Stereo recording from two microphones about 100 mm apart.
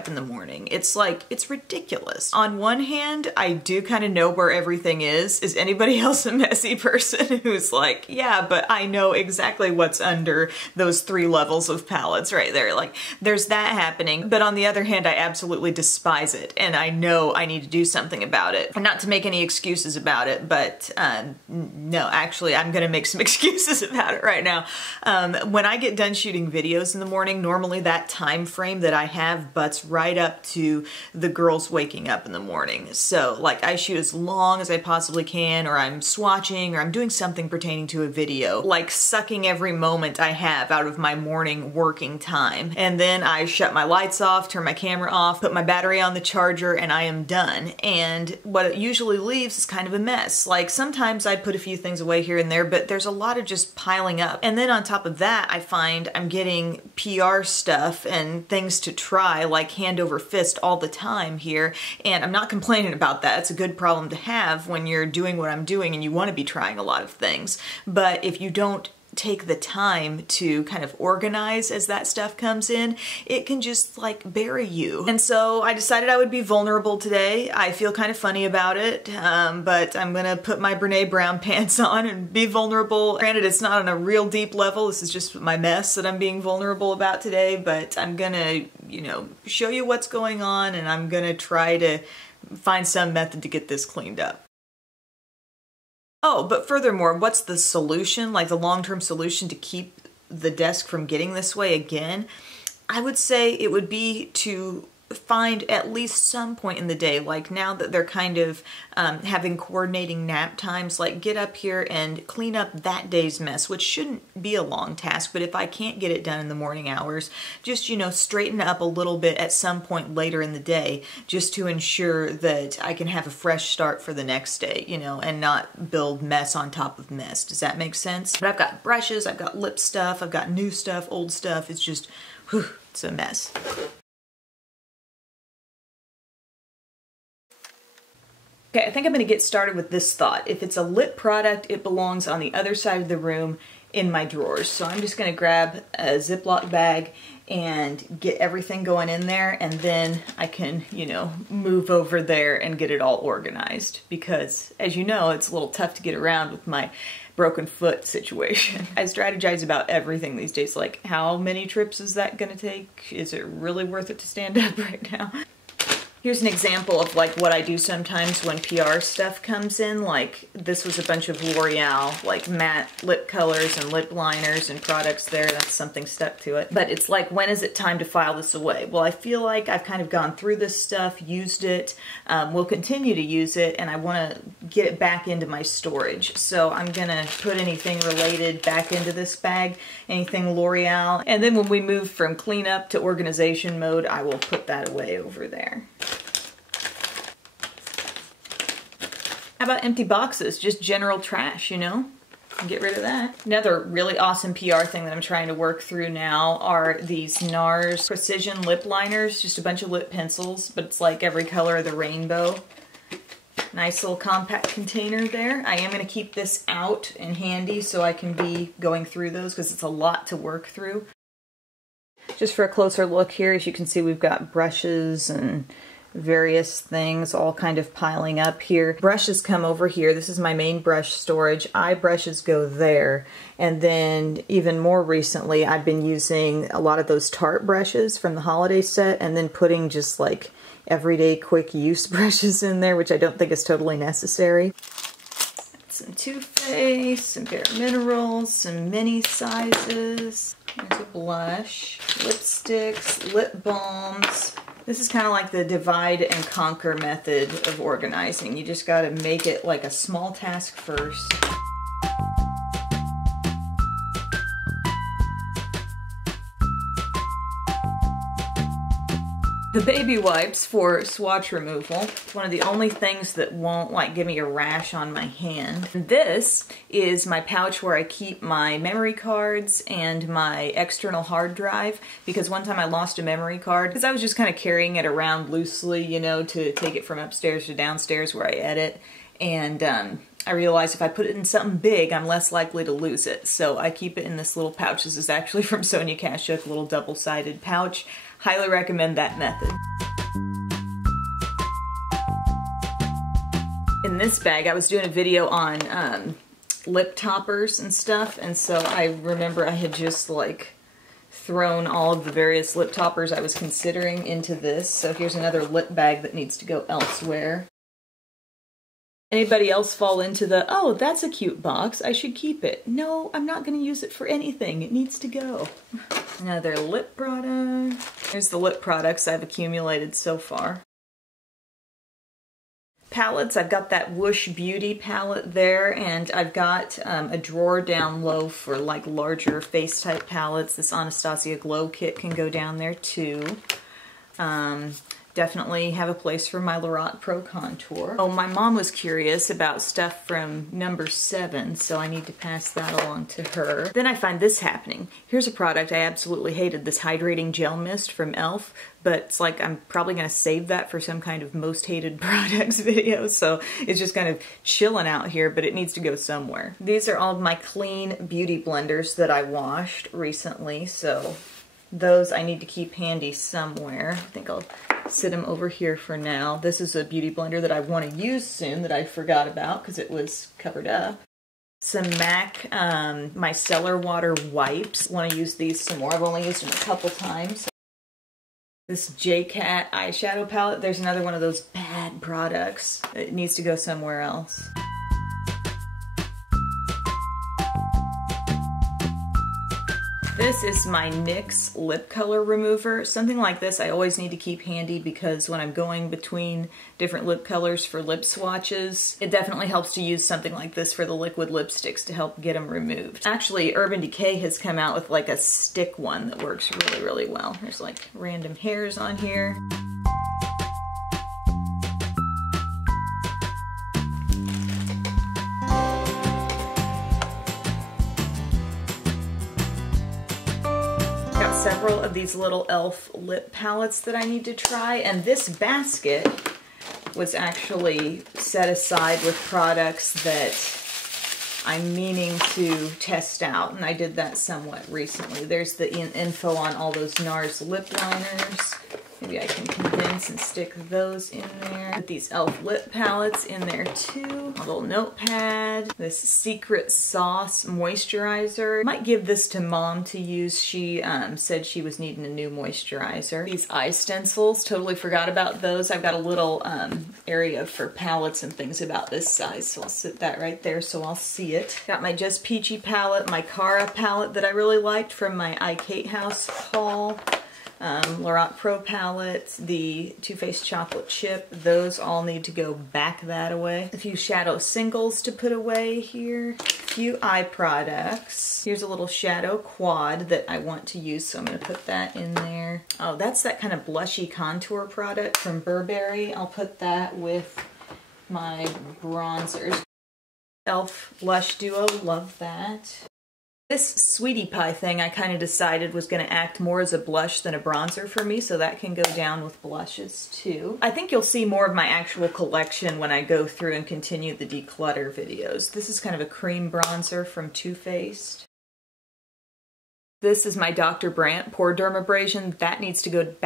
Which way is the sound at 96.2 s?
5° right (ahead or behind).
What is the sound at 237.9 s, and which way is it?
Speech, 25° right (ahead or behind).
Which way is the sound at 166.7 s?
5° left (ahead or behind).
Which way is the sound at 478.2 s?
20° left (ahead or behind).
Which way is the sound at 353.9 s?
15° left (ahead or behind).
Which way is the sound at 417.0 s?
20° left (ahead or behind).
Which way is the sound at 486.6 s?
5° left (ahead or behind).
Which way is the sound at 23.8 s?
Centre (ahead or behind).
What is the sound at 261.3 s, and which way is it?
Music, 5° left (ahead or behind).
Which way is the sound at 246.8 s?
15° left (ahead or behind).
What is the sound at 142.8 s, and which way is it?
Speech, 15° left (ahead or behind).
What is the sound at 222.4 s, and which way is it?
Speech, 20° right (ahead or behind).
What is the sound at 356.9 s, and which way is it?
Speech, 20° left (ahead or behind).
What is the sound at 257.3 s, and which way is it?
Speech, 20° left (ahead or behind).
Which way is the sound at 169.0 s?
15° left (ahead or behind).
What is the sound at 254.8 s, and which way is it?
Speech, 20° left (ahead or behind).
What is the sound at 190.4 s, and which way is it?
Speech, 20° left (ahead or behind).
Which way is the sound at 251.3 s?
15° left (ahead or behind).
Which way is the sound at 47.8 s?
Centre (ahead or behind).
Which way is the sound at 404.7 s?
20° left (ahead or behind).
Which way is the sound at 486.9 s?
20° left (ahead or behind).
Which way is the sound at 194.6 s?
20° left (ahead or behind).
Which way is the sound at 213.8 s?
20° left (ahead or behind).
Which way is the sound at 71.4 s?
Centre (ahead or behind).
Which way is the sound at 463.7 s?
15° left (ahead or behind).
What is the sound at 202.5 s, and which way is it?
Speech, 20° left (ahead or behind).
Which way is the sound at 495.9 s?
10° left (ahead or behind).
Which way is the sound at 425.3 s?
Centre (ahead or behind).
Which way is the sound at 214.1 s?
15° left (ahead or behind).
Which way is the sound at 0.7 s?
5° right (ahead or behind).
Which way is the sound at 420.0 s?
Centre (ahead or behind).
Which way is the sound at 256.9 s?
10° left (ahead or behind).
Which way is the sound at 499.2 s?
10° left (ahead or behind).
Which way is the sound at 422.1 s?
Centre (ahead or behind).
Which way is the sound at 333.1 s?
20° left (ahead or behind).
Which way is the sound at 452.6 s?
15° left (ahead or behind).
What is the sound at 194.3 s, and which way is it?
Speech, centre (ahead or behind).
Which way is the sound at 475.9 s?
20° left (ahead or behind).